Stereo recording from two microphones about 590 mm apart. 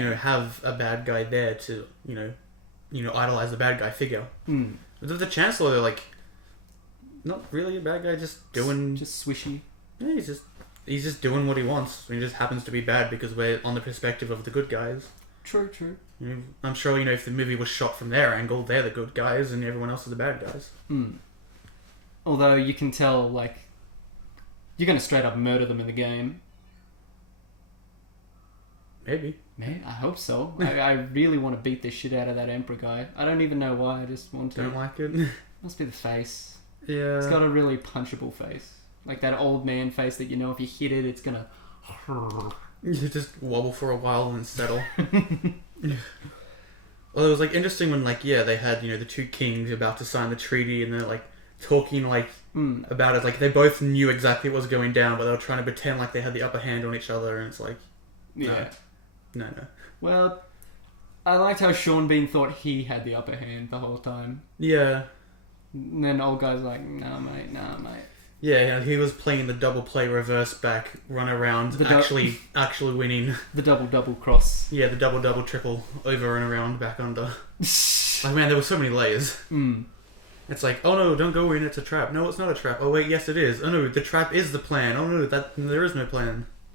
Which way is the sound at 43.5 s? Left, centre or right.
Right.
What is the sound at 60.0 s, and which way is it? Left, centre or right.
Speech, left.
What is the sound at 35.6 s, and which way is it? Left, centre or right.
Speech, left.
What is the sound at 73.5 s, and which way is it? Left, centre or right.
Speech, left.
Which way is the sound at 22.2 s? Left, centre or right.
Left.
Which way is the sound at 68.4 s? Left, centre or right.
Right.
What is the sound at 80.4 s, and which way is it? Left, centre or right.
Speech, right.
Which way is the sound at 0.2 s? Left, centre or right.
Right.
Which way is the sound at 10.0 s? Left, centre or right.
Right.